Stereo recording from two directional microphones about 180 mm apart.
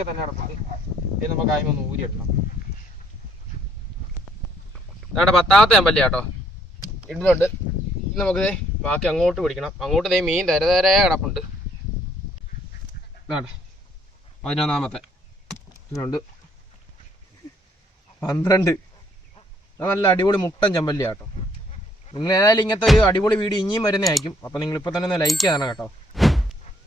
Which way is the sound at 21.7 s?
35° left (ahead or behind).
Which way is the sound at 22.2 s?
20° left (ahead or behind).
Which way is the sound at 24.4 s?
15° left (ahead or behind).